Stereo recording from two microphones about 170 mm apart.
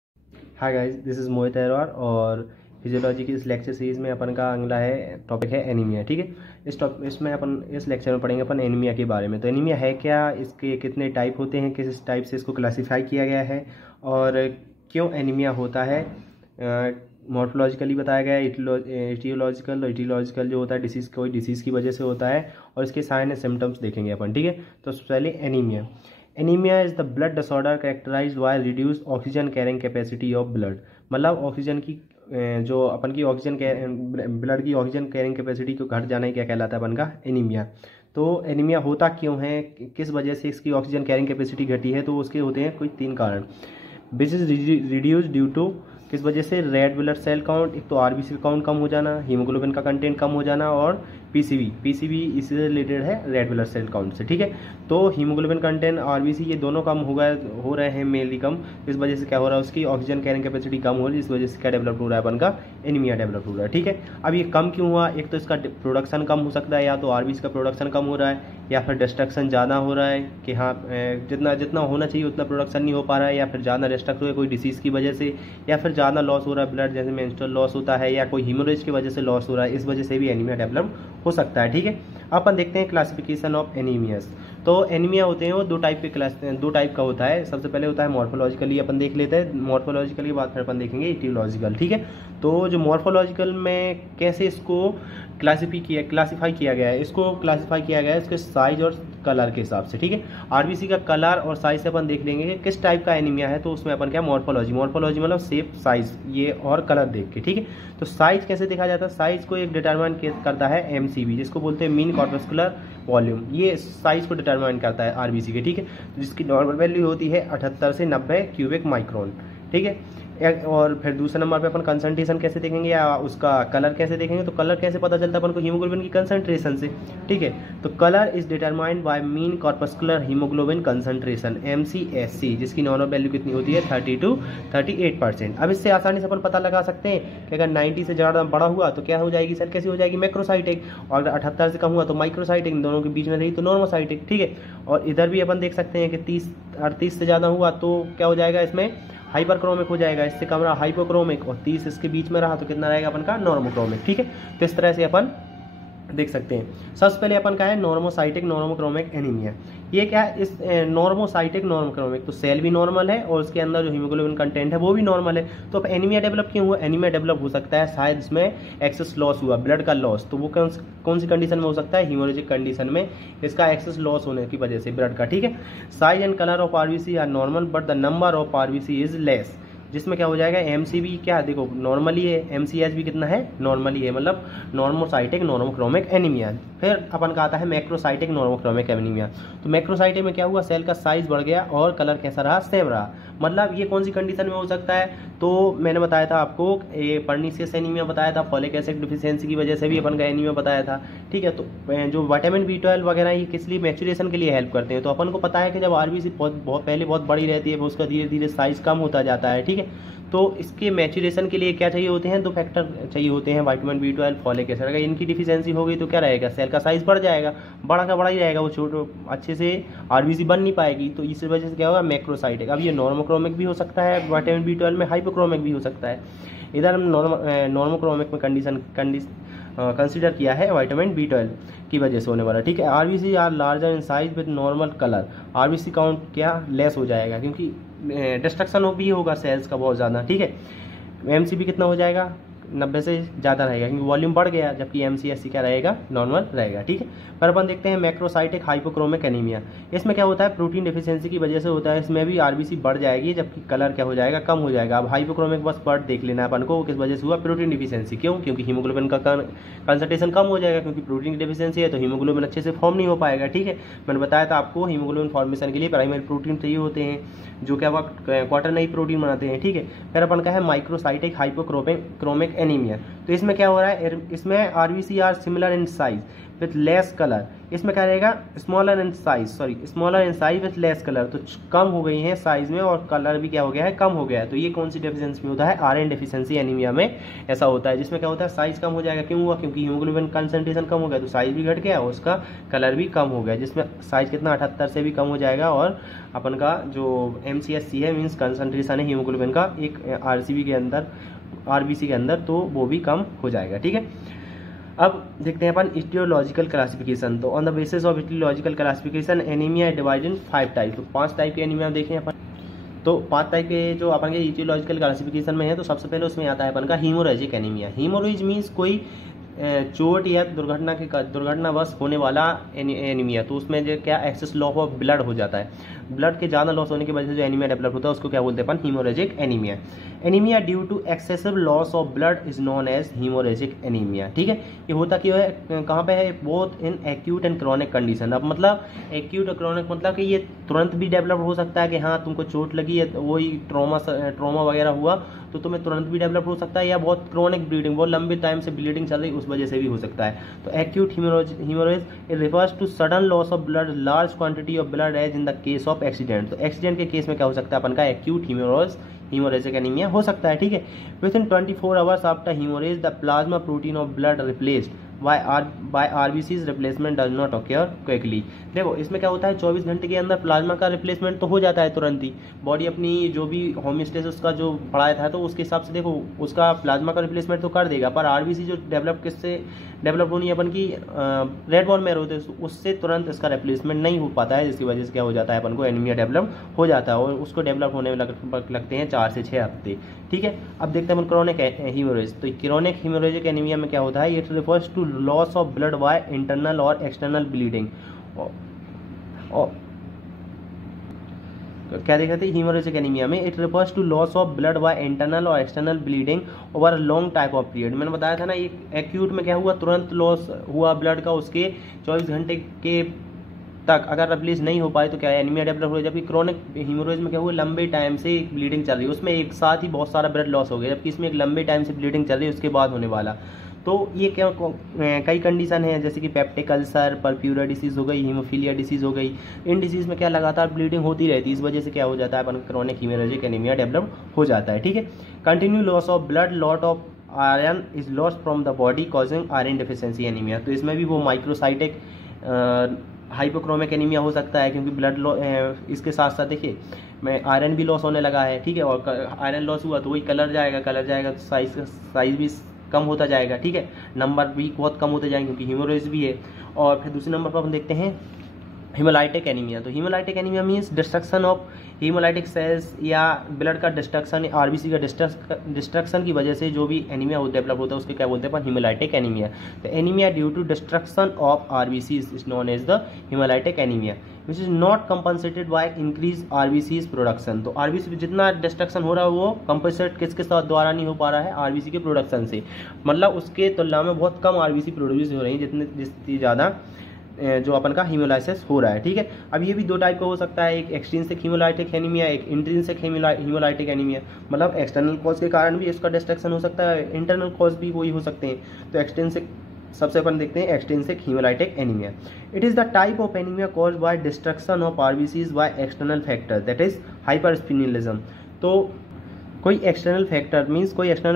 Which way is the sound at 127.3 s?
15° left (ahead or behind).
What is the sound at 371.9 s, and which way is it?
A man's voice, 20° left (ahead or behind).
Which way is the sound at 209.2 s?
20° left (ahead or behind).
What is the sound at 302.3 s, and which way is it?
Speech, 15° left (ahead or behind).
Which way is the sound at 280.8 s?
15° left (ahead or behind).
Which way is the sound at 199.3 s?
Centre (ahead or behind).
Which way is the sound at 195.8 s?
15° left (ahead or behind).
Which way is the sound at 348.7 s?
20° left (ahead or behind).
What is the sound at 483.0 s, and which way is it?
Speech, 5° left (ahead or behind).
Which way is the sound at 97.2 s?
35° left (ahead or behind).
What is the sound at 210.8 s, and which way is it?
Speech, centre (ahead or behind).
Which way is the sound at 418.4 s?
15° left (ahead or behind).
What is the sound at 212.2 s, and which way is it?
Speech, 15° left (ahead or behind).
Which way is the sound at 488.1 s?
20° left (ahead or behind).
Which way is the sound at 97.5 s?
20° left (ahead or behind).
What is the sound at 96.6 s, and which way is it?
Speech, 15° left (ahead or behind).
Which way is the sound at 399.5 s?
10° left (ahead or behind).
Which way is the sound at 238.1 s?
5° left (ahead or behind).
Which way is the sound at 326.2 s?
15° left (ahead or behind).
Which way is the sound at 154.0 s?
20° left (ahead or behind).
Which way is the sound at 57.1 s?
5° left (ahead or behind).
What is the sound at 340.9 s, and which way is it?
A man's voice, 15° left (ahead or behind).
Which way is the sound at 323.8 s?
15° left (ahead or behind).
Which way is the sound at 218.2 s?
15° left (ahead or behind).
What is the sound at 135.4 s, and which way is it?
Speech, 15° left (ahead or behind).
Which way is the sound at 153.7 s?
Centre (ahead or behind).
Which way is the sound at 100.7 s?
5° left (ahead or behind).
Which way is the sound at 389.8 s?
20° left (ahead or behind).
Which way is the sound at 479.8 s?
20° left (ahead or behind).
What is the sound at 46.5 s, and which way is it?
Speech, 15° left (ahead or behind).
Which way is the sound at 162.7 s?
15° left (ahead or behind).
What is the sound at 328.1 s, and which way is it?
Speech, 5° left (ahead or behind).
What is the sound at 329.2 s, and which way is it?
A man's voice, 15° left (ahead or behind).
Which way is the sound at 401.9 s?
20° left (ahead or behind).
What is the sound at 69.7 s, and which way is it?
Speech, 5° left (ahead or behind).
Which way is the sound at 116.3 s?
15° left (ahead or behind).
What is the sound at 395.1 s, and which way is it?
Speech, 20° left (ahead or behind).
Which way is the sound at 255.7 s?
20° left (ahead or behind).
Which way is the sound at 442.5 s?
15° left (ahead or behind).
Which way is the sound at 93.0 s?
15° left (ahead or behind).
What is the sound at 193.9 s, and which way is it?
Speech, centre (ahead or behind).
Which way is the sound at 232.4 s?
20° left (ahead or behind).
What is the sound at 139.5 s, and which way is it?
A man's voice, 20° left (ahead or behind).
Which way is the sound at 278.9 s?
15° left (ahead or behind).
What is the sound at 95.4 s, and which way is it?
A man's voice, centre (ahead or behind).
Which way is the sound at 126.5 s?
Centre (ahead or behind).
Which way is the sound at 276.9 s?
15° left (ahead or behind).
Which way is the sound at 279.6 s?
5° left (ahead or behind).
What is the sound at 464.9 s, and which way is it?
Speech, 25° left (ahead or behind).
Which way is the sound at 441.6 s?
25° left (ahead or behind).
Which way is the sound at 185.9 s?
15° left (ahead or behind).